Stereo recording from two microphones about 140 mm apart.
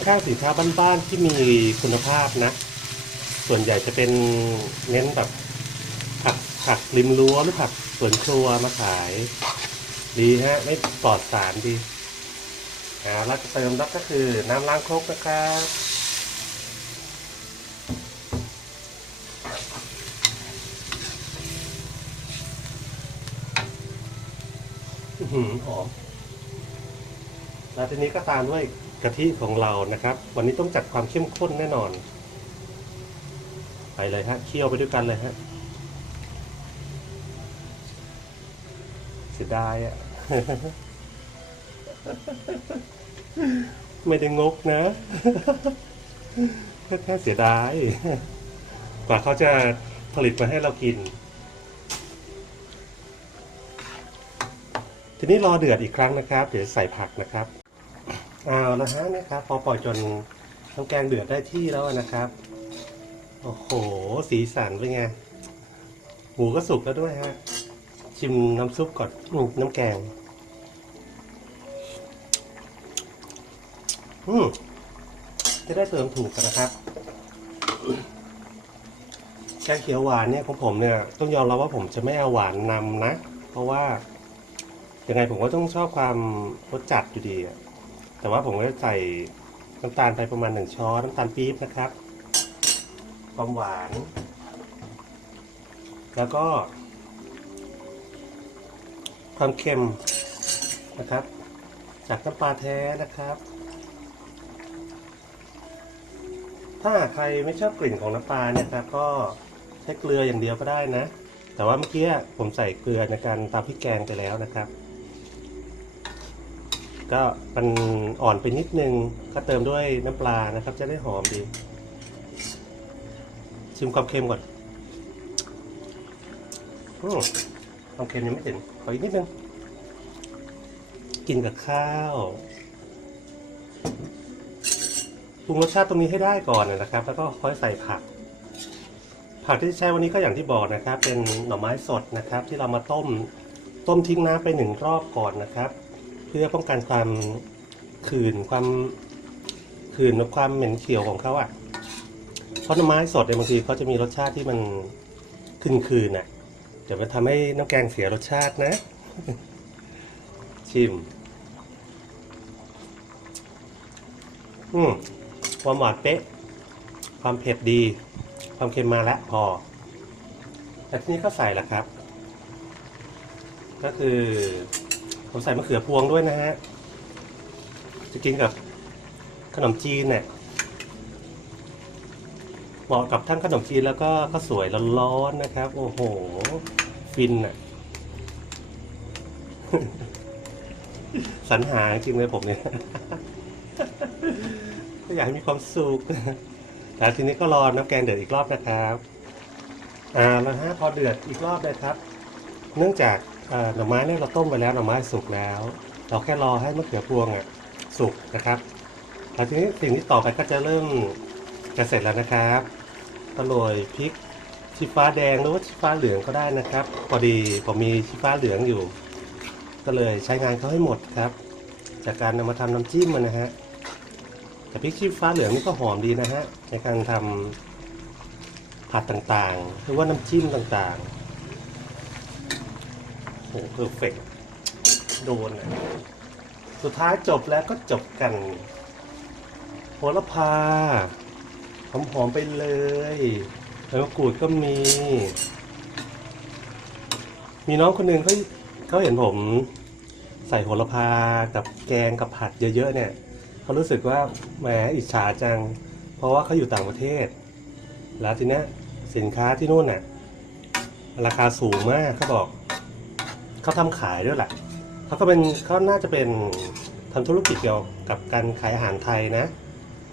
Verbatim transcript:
ค่ายสินค้าบ้านๆที่มีคุณภาพนะส่วนใหญ่จะเป็นเน้นแบบผักผักริมรั้วหรือผักสวนครัวมาขายดีฮะไม่ปลอดสารดีอ่าแล้วจะเติมรับก็คือน้ำล้างครกนะครับหืมหอมแล้วทีนี้ก็ตามด้วยกะทิของเรานะครับวันนี้ต้องจัดความเข้มข้นแน่นอนไปเลยฮะเคี่ยวไปด้วยกันเลยฮะเสียดายอ่ะ ไม่ได้งกนะ แค่เสียดาย กว่าเขาจะผลิตมาให้เรากินทีนี้รอเดือดอีกครั้งนะครับเดี๋ยวใส่ผักนะครับเอาละฮะนะครับพอปล่อยจนน้ำแกงเดือดได้ที่แล้วนะครับโอ้โหสีสันเป็นไงหมูก็สุกแล้วด้วยฮะชิมน้ำซุปก่อนน้ำแกงอืมจะได้เติมถูกกันนะครับแกงเขียวหวานเนี่ยของผมเนี่ยต้องยอมรับว่าผมจะไม่เอาหวานนำนะเพราะว่ายังไงผมก็ต้องชอบความรสจัดอยู่ดีแต่ว่าผมก็จะใส่น้ำตาลไปประมาณหนึ่งช้อนน้ำตาลปี๊บนะครับความหวานแล้วก็ความเค็มนะครับจากน้ำปลาแท้นะครับถ้าใครไม่ชอบกลิ่นของน้ำปลาเนี่ยครับก็ใช้เกลืออย่างเดียวก็ได้นะแต่ว่าเมื่อกี้ผมใส่เกลือในการตำพริกแกงไปแล้วนะครับก็มันอ่อนไปนิดนึงก็เติมด้วยน้ำปลานะครับจะได้หอมดีชิมความเค็มก่อนอืมความเค็มยังไม่ถึงขออีกนิดนึงกินกับข้าวปรุงรสชาติตรงนี้ให้ได้ก่อนนะครับแล้วก็ค่อยใส่ผักผักที่ใช้วันนี้ก็อย่างที่บอกนะครับเป็นหน่อไม้สดนะครับที่เรามาต้มต้มทิ้งน้ำไปหนึ่งรอบก่อนนะครับเพื่อป้องกันความขื่นความขื่นและความเหม็นเขียวของเขาอ่ะเพราะหน่อไม้สดเนี่ยบางทีเขาจะมีรสชาติที่มันขื่นๆอ่ะเดี๋ยวมันทำให้น้ำแกงเสียรสชาตินะชิมอืมความหวานเป๊ะความเผ็ดดีความเค็มมาแล้วพอแต่ทีนี้ก็ใส่ละครับก็คือผมใส่มะเขือพวงด้วยนะฮะจะกินกับขนมจีนเนี่ยเหมาะกับทั้งขนมจีนแล้วก็ข้าวสวยร้อนๆนะครับโอ้โหฟินอ่ะ สรรหาจริงเลยผมเนี่ย ก็อยากให้มีความสุขแต่ทีนี้ก็รอน้ำแกงเดือดอีกรอบนะครับอ่าแล้วฮะพอเดือดอีกรอบเลยครับเนื่องจากหน่อไม้เนี่ยเราต้มไปแล้วหน่อไม้สุกแล้วเราแค่รอให้มะเขือพวงอ่ะสุกนะครับแล้วทีนี้สิ่งที่ต่อไปก็จะเริ่มจะเสร็จแล้วนะครับก็โรยพริกชี้ฟ้าแดงหรือว่าชี้ฟ้าเหลืองก็ได้นะครับพอดีผมมีชี้ฟ้าเหลืองอยู่ก็เลยใช้งานเขาให้หมดครับจากการนำมาทำน้ำจิ้มมันนะฮะแต่พริกชี้ฟ้าเหลืองนี่ก็หอมดีนะฮะในการทำผัดต่างๆหรือว่าน้ำจิ้มต่างๆโอ้โหเพอร์เฟกต์โดนอ่ะสุดท้ายจบแล้วก็จบกันโหระพาหอมๆไปเลยแล้วมะกรูดก็มีมีน้องคนหนึ่งเขาเขาเห็นผมใส่โหระพากับแกงกับผัดเยอะๆเนี่ยเขารู้สึกว่าแหมอิจฉาจังเพราะว่าเขาอยู่ต่างประเทศแล้วทีนี้สินค้าที่นู่นน่ะราคาสูงมากเขาบอกเขาทำขายด้วยแหละเขาก็เป็นเขาน่าจะเป็นทำธุรกิจเกี่ยวกับการขายอาหารไทยนะ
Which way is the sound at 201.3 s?
30° right (ahead or behind).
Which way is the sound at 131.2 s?
50° right (ahead or behind).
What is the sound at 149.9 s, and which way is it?
Speech, 45° right (ahead or behind).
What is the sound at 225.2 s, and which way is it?
Speech, 45° right (ahead or behind).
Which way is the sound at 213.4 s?
40° right (ahead or behind).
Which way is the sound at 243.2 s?
30° right (ahead or behind).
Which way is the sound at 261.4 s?
55° right (ahead or behind).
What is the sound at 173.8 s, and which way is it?
Speech, 45° right (ahead or behind).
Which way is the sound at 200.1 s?
50° right (ahead or behind).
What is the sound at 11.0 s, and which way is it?
Speech, 55° right (ahead or behind).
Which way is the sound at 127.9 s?
20° right (ahead or behind).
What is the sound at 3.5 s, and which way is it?
Speech, 55° right (ahead or behind).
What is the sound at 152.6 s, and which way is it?
Speech, 50° right (ahead or behind).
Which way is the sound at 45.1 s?
50° right (ahead or behind).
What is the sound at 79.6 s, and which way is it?
Speech, 30° right (ahead or behind).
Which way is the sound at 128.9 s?
40° right (ahead or behind).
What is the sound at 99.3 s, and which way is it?
Speech, 45° right (ahead or behind).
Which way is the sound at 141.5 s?
35° right (ahead or behind).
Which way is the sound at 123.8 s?
45° right (ahead or behind).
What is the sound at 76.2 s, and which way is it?
Speech, 30° right (ahead or behind).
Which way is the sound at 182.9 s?
45° right (ahead or behind).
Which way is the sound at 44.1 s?
50° right (ahead or behind).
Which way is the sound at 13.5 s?
30° right (ahead or behind).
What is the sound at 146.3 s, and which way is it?
Speech, 50° right (ahead or behind).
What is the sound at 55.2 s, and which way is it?
Speech, 60° right (ahead or behind).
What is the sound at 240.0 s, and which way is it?
Speech, 35° right (ahead or behind).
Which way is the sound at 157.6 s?
65° right (ahead or behind).